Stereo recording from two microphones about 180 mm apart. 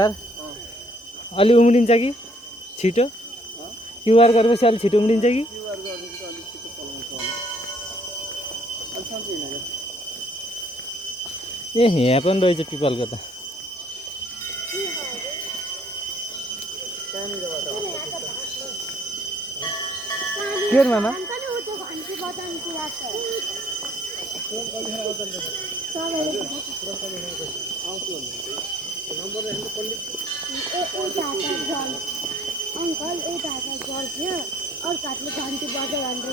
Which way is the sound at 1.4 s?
35° left (ahead or behind).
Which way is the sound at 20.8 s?
5° left (ahead or behind).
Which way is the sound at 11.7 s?
30° left (ahead or behind).